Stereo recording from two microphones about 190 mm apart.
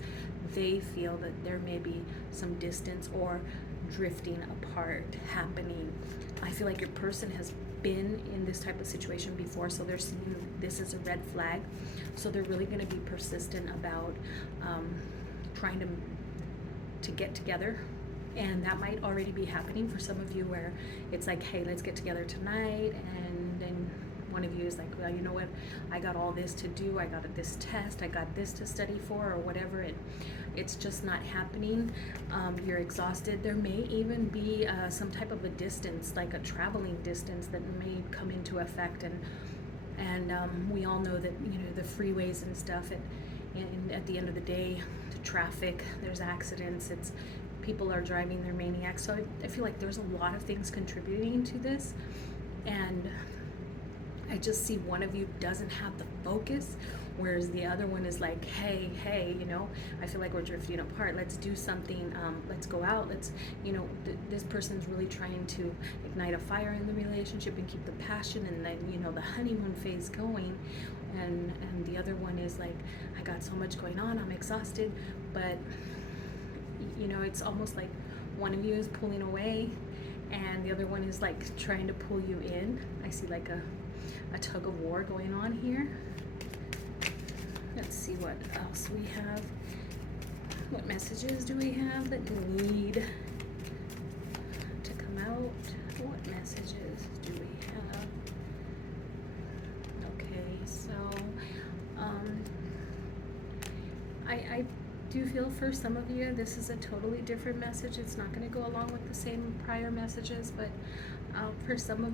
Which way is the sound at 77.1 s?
55° left (ahead or behind).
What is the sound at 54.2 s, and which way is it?
A woman's voice, 55° left (ahead or behind).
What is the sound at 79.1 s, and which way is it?
A woman's voice, 55° left (ahead or behind).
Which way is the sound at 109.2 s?
55° left (ahead or behind).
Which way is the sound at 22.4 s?
55° left (ahead or behind).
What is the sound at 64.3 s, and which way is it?
A woman's voice, 60° left (ahead or behind).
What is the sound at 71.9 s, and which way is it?
A woman's voice, 55° left (ahead or behind).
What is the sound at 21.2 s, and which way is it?
A woman's voice, 55° left (ahead or behind).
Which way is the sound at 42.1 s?
55° left (ahead or behind).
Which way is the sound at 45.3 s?
55° left (ahead or behind).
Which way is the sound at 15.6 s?
60° left (ahead or behind).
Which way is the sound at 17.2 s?
55° left (ahead or behind).